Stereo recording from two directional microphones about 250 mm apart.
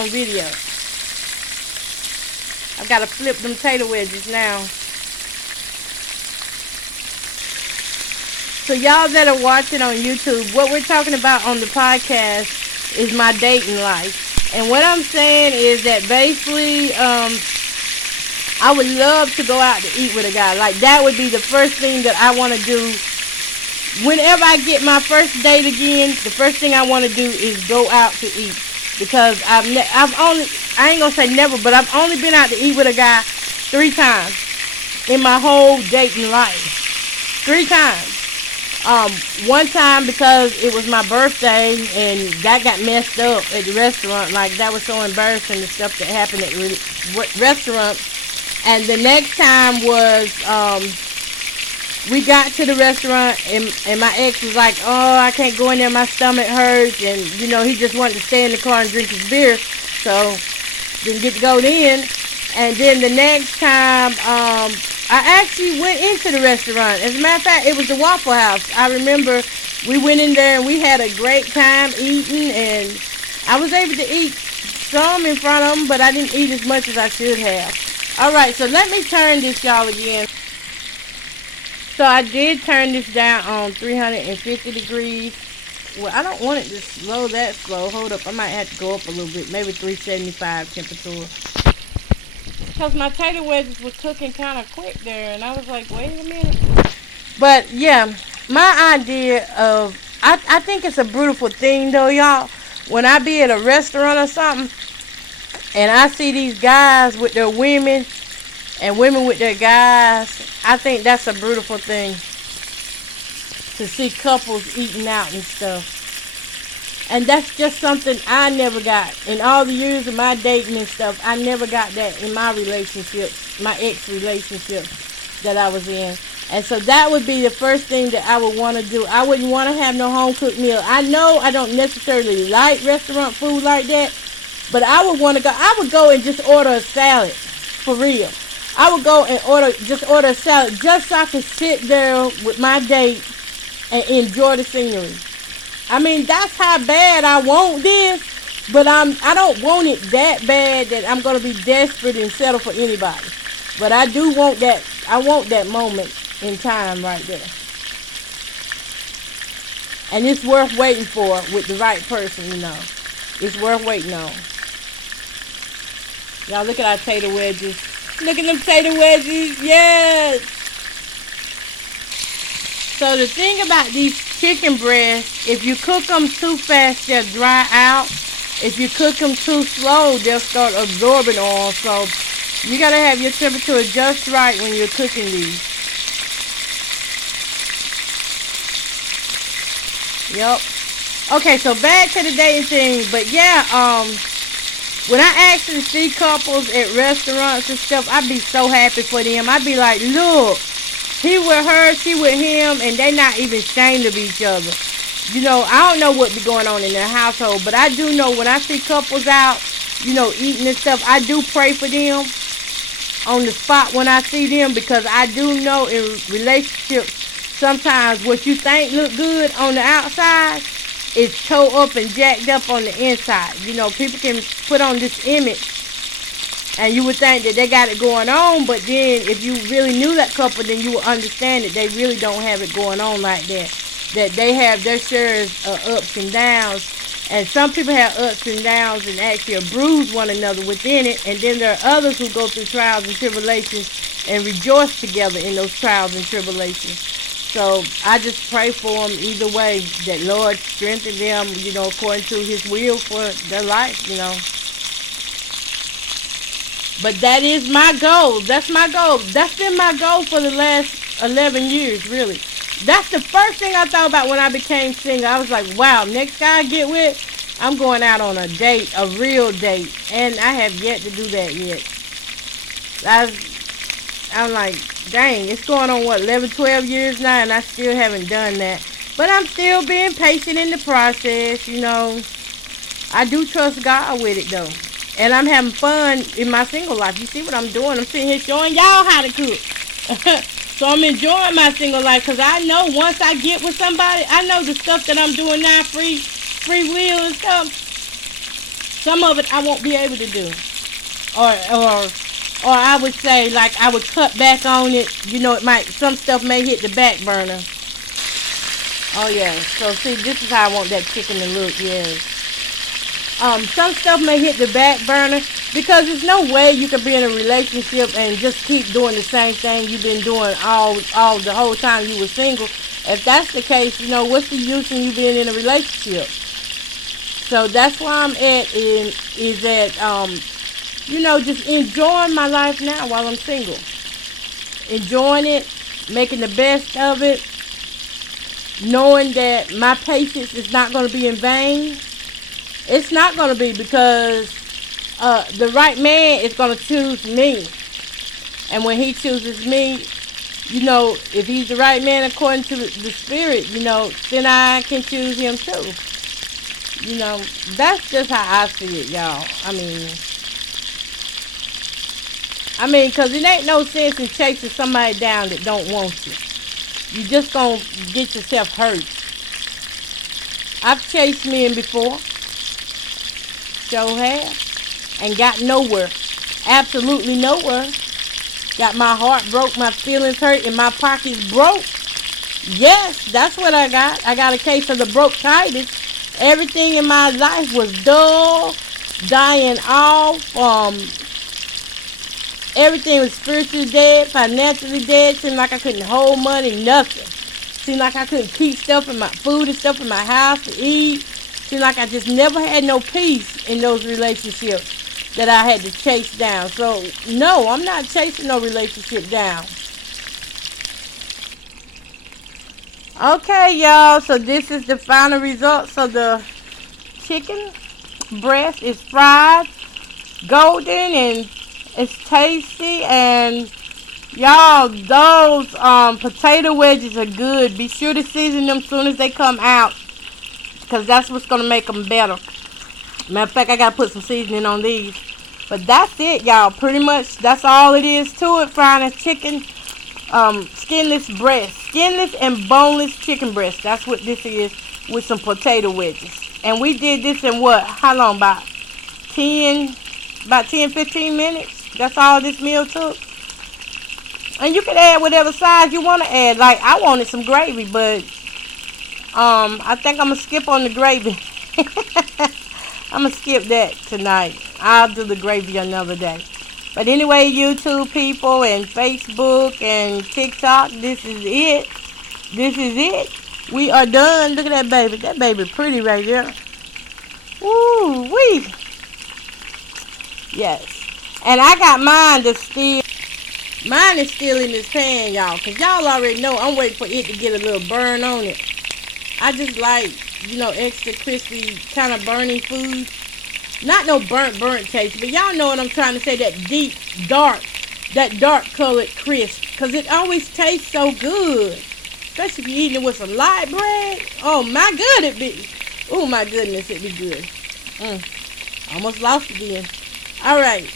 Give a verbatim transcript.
video. I've got to flip them tater wedges now. So y'all that are watching on YouTube, what we're talking about on the podcast is my dating life. And what I'm saying is that basically, um, I would love to go out to eat with a guy. Like, that would be the first thing that I want to do. Whenever I get my first date again, the first thing I want to do is go out to eat. Because I've, ne I've only, I ain't going to say never, but I've only been out to eat with a guy three times in my whole dating life. Three times. Um, one time because it was my birthday and that got messed up at the restaurant. Like, that was so embarrassing, the stuff that happened at re restaurants. And the next time was, um, we got to the restaurant and, and my ex was like, oh, I can't go in there, my stomach hurts. And, you know, he just wanted to stay in the car and drink his beer. So, didn't get to go in. And then the next time, um, I actually went into the restaurant. As a matter of fact, it was the Waffle House. I remember we went in there and we had a great time eating, and I was able to eat some in front of them, but I didn't eat as much as I should have. Alright, so let me turn this, y'all, again. So I did turn this down on three hundred fifty degrees. Well, I don't want it to slow that slow. Hold up, I might have to go up a little bit. Maybe three seventy-five temperature. Because my tater wedges was cooking kind of quick there, and I was like, wait a minute. But yeah, my idea of, I, I think it's a beautiful thing though, y'all. When I be at a restaurant or something, and I see these guys with their women, and women with their guys, I think that's a beautiful thing. To see couples eating out and stuff. And that's just something I never got. In all the years of my dating and stuff, I never got that in my relationships, my ex-relationship that I was in. And so that would be the first thing that I would want to do. I wouldn't want to have no home-cooked meal. I know I don't necessarily like restaurant food like that, but I would want to go. I would go and just order a salad, for real. I would go and order, just order a salad, just so I could sit there with my date and enjoy the scenery. I mean, that's how bad I want this, but I'm, I don't want it that bad that I'm going to be desperate and settle for anybody. But I do want that, I want that moment in time right there. And it's worth waiting for with the right person, you know. It's worth waiting on. Y'all, look at our tater wedges. Look at them tater wedges, yes! So the thing about these chicken breasts, if you cook them too fast, they'll dry out. If you cook them too slow, they'll start absorbing oil. So you got to have your temperature just right when you're cooking these. Yep. Okay, so back to the dating thing. But yeah, um, when I actually see couples at restaurants and stuff, I'd be so happy for them. I'd be like, look. He with her, she with him, and they not even ashamed of each other. You know, I don't know what be going on in their household, but I do know when I see couples out, you know, eating and stuff, I do pray for them on the spot when I see them, because I do know in relationships, sometimes what you think look good on the outside is toe up and jacked up on the inside. You know, people can put on this image, and you would think that they got it going on, but then if you really knew that couple, then you would understand that they really don't have it going on like that. That they have their shares of ups and downs. And some people have ups and downs and actually bruise one another within it. And then there are others who go through trials and tribulations and rejoice together in those trials and tribulations. So I just pray for them either way, that Lord strengthen them, you know, according to His will for their life, you know. But that is my goal. That's my goal. That's been my goal for the last eleven years, really. That's the first thing I thought about when I became single. I was like, wow, next guy I get with, I'm going out on a date, a real date. And I have yet to do that yet. I was, I'm like, dang, it's going on, what, eleven, twelve years now, and I still haven't done that. But I'm still being patient in the process, you know. I do trust God with it, though. And I'm having fun in my single life. You see what I'm doing? I'm sitting here showing y'all how to cook. So I'm enjoying my single life, because I know once I get with somebody, I know the stuff that I'm doing now, free, free will and stuff, some of it I won't be able to do. Or, or, or I would say, like, I would cut back on it. You know, it might, some stuff may hit the back burner. Oh, yeah. So, see, this is how I want that chicken to look, yes. Um, some stuff may hit the back burner, because there's no way you can be in a relationship and just keep doing the same thing you've been doing all, all the whole time you were single. If that's the case, you know, what's the use in you being in a relationship? So that's where I'm at, in, is that, um, you know, just enjoying my life now while I'm single. Enjoying it, making the best of it, knowing that my patience is not going to be in vain. It's not going to be, because uh, the right man is going to choose me. And when he chooses me, you know, if he's the right man according to the Spirit, you know, then I can choose him too. You know, that's just how I see it, y'all. I mean, I mean, because it ain't no sense in chasing somebody down that don't want you. You just going to get yourself hurt. I've chased men before. Sure have. And got nowhere. Absolutely nowhere. Got my heart broke, my feelings hurt, and my pockets broke. Yes, that's what I got. I got a case of the bronchitis. Everything in my life was dull, dying off. Um, everything was spiritually dead, financially dead. Seemed like I couldn't hold money, nothing. Seemed like I couldn't keep stuff in my food and stuff in my house to eat. Seemed like I just never had no peace in those relationships that I had to chase down. So, no, I'm not chasing no relationship down. Okay, y'all. So, this is the final results of the chicken breast. It's fried, golden, and it's tasty. And, y'all, those um, potato wedges are good. Be sure to season them as soon as they come out, because that's what's going to make them better. Matter of fact, I got to put some seasoning on these. But that's it, y'all. Pretty much, that's all it is to it. Frying a chicken, um, skinless breast. Skinless and boneless chicken breast. That's what this is, with some potato wedges. And we did this in what? How long? About ten, about ten, fifteen minutes. That's all this meal took. And you can add whatever size you want to add. Like, I wanted some gravy, but Um, I think I'm going to skip on the gravy. I'm going to skip that tonight. I'll do the gravy another day. But anyway, YouTube people and Facebook and TikTok, this is it. This is it. We are done. Look at that baby. That baby pretty right there. Woo wee. Yes. And I got mine to still. Mine is still in this pan, y'all. Because y'all already know I'm waiting for it to get a little burn on it. I just like, you know, extra crispy kind of burning food. Not no burnt, burnt taste. But y'all know what I'm trying to say. That deep, dark, that dark colored crisp. Because it always tastes so good. Especially if you're eating it with some light bread. Oh, my good it be. Oh, my goodness, it be good. Mm. Almost lost again. All right.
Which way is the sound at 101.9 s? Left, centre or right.
Centre.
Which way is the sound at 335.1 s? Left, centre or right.
Centre.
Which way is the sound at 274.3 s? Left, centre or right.
Centre.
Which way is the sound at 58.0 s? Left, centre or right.
Centre.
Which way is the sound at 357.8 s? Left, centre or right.
Centre.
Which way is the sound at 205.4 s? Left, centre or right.
Centre.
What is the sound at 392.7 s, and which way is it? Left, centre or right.
Speech, centre.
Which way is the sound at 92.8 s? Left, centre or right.
Centre.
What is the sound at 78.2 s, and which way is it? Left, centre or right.
Speech, centre.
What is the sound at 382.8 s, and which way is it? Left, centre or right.
Speech, centre.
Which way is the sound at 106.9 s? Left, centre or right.
Centre.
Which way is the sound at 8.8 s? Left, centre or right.
Centre.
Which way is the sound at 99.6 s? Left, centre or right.
Centre.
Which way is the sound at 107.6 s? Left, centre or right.
Centre.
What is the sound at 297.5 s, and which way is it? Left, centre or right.
Speech, left.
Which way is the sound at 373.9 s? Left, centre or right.
Centre.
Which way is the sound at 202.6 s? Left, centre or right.
Centre.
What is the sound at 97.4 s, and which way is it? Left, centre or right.
Speech, left.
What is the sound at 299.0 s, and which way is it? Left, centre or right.
Speech, left.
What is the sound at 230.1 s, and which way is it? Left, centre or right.
Speech, centre.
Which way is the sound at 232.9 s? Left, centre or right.
Centre.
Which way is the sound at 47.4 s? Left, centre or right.
Centre.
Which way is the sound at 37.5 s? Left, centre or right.
Centre.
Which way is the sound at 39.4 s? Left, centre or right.
Centre.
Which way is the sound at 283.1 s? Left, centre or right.
Centre.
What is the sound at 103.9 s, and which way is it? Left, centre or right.
Speech, centre.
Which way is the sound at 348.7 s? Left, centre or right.
Centre.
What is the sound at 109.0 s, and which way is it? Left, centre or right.
Speech, centre.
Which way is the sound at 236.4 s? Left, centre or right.
Centre.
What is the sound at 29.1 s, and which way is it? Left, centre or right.
Speech, centre.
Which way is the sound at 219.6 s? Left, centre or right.
Centre.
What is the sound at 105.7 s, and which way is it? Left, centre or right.
Speech, left.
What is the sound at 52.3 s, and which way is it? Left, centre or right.
Frying, centre.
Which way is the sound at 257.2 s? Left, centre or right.
Left.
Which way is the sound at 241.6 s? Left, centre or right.
Centre.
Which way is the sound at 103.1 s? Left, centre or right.
Left.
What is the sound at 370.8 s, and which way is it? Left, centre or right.
Speech, centre.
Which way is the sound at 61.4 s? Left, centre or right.
Centre.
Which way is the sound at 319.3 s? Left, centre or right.
Centre.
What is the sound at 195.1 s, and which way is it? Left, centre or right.
Speech, centre.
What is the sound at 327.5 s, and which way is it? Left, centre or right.
Speech, centre.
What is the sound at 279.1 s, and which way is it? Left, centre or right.
Speech, centre.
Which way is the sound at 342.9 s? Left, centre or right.
Centre.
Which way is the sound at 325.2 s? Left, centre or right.
Centre.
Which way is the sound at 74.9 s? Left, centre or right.
Centre.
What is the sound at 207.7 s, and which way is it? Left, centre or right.
Speech, centre.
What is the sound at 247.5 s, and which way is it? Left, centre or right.
Speech, centre.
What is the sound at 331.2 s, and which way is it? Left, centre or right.
Speech, centre.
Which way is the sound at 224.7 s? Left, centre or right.
Centre.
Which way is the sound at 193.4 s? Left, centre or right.
Centre.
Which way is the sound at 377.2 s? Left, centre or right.
Centre.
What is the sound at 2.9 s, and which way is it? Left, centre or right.
Frying, centre.